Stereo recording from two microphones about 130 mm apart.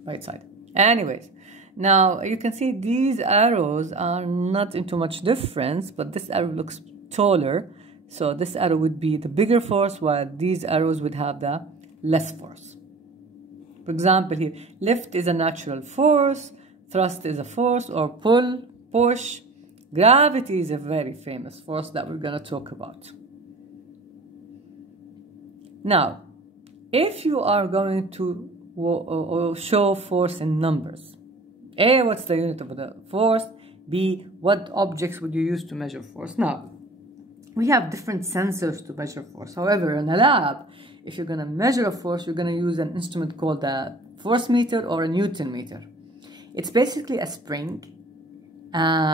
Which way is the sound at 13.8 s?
60° right (ahead or behind).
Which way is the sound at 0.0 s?
45° right (ahead or behind).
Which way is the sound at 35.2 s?
10° right (ahead or behind).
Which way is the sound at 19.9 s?
55° right (ahead or behind).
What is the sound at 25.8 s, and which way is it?
Speech, 50° right (ahead or behind).